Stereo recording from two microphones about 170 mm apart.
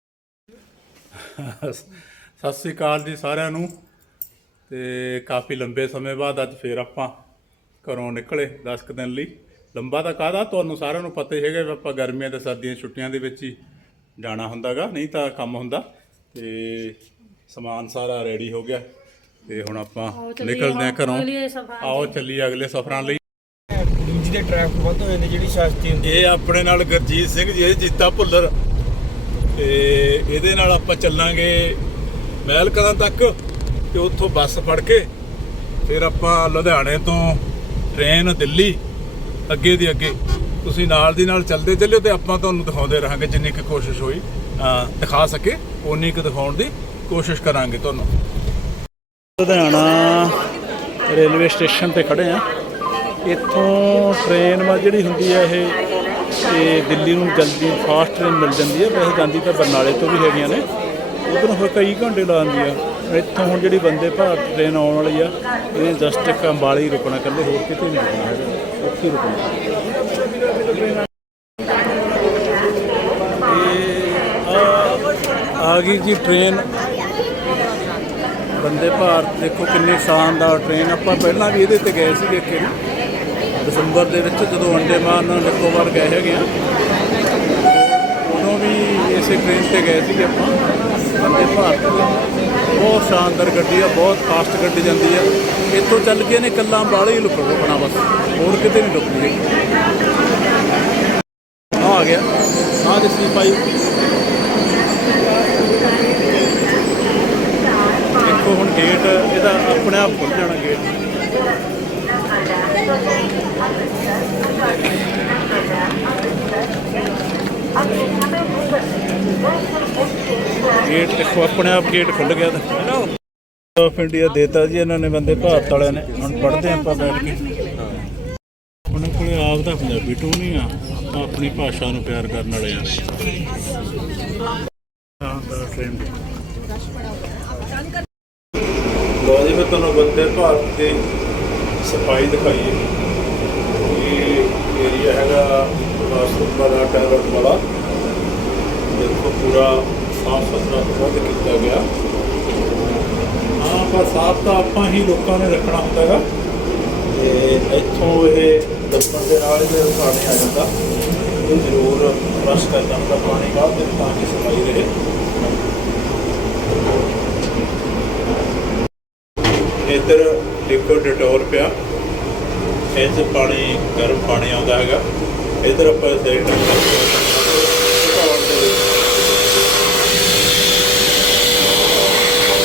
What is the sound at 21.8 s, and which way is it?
A man's voice, 10° right (ahead or behind).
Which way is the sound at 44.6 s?
10° left (ahead or behind).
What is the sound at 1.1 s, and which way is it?
Speech, 10° right (ahead or behind).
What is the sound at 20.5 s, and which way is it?
Speech, centre (ahead or behind).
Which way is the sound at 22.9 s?
5° right (ahead or behind).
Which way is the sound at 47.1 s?
15° left (ahead or behind).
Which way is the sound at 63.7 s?
Centre (ahead or behind).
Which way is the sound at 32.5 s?
35° left (ahead or behind).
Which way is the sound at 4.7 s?
10° right (ahead or behind).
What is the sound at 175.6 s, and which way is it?
Speech, 15° left (ahead or behind).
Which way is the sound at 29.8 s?
50° left (ahead or behind).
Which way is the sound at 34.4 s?
70° left (ahead or behind).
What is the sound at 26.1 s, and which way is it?
Speech, 50° left (ahead or behind).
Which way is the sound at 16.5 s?
25° right (ahead or behind).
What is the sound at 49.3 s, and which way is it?
Speech, 5° left (ahead or behind).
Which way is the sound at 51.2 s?
Centre (ahead or behind).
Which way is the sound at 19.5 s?
15° right (ahead or behind).